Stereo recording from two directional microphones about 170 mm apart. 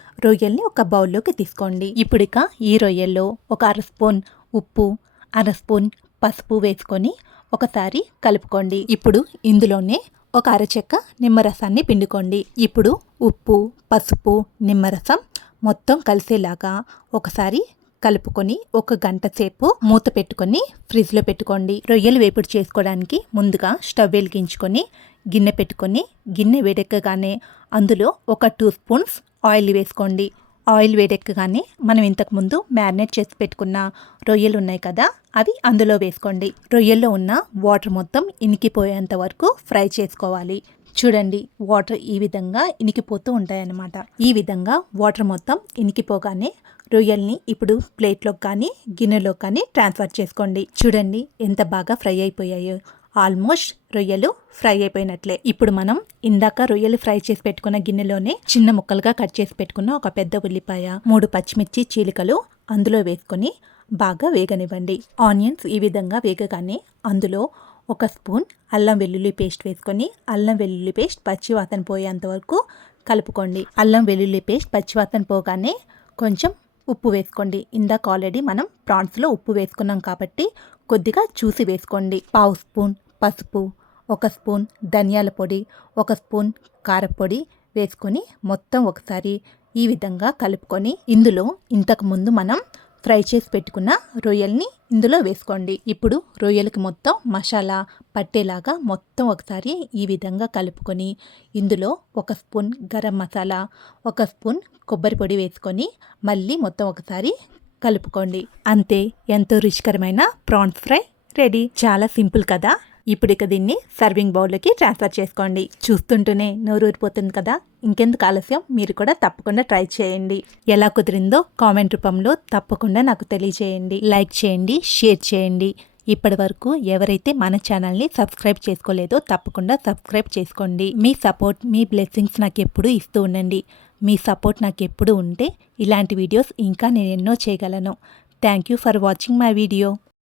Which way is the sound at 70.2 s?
35° left (ahead or behind).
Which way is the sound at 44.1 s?
40° left (ahead or behind).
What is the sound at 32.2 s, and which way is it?
Speech, 25° left (ahead or behind).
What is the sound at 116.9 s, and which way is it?
A woman's voice, 35° left (ahead or behind).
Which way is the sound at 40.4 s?
30° left (ahead or behind).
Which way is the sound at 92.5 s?
20° left (ahead or behind).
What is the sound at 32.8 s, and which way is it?
A woman's voice, 40° left (ahead or behind).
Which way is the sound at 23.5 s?
45° left (ahead or behind).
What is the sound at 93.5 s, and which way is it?
A woman's voice, 30° left (ahead or behind).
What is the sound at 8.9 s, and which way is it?
A woman's voice, 45° left (ahead or behind).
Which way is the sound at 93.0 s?
35° left (ahead or behind).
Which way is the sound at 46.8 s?
35° left (ahead or behind).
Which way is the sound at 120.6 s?
45° left (ahead or behind).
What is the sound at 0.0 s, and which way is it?
Speech, 40° left (ahead or behind).